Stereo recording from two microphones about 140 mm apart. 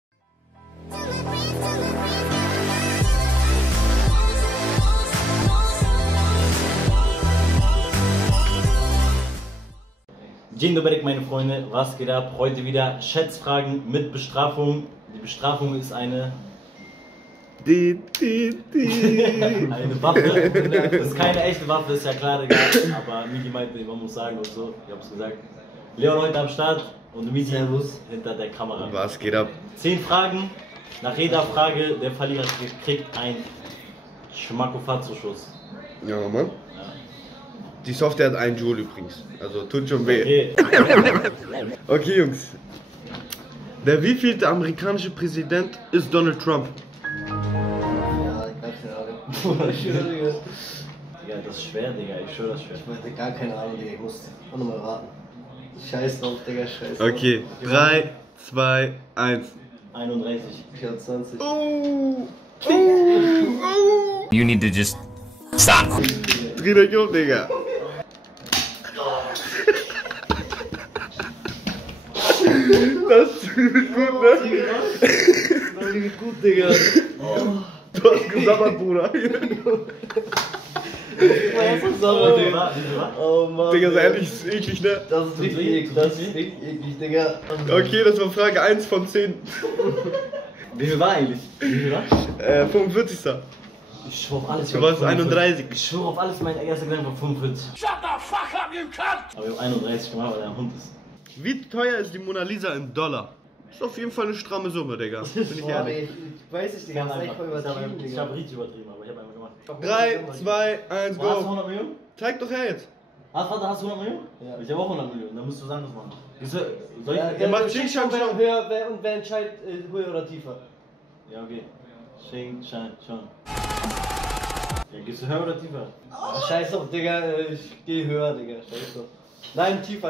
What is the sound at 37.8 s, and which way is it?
Speech, centre (ahead or behind).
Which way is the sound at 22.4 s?
Centre (ahead or behind).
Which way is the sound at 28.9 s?
5° right (ahead or behind).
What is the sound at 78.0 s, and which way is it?
A man's voice, 5° left (ahead or behind).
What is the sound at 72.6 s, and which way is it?
Speech, 5° right (ahead or behind).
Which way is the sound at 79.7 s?
10° left (ahead or behind).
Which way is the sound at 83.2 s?
10° left (ahead or behind).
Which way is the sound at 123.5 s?
Centre (ahead or behind).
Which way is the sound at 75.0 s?
20° left (ahead or behind).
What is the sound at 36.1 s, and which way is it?
Speech, 5° right (ahead or behind).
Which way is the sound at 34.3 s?
15° right (ahead or behind).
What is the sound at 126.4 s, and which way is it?
A man's voice, 5° left (ahead or behind).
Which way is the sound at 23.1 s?
15° right (ahead or behind).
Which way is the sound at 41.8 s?
15° left (ahead or behind).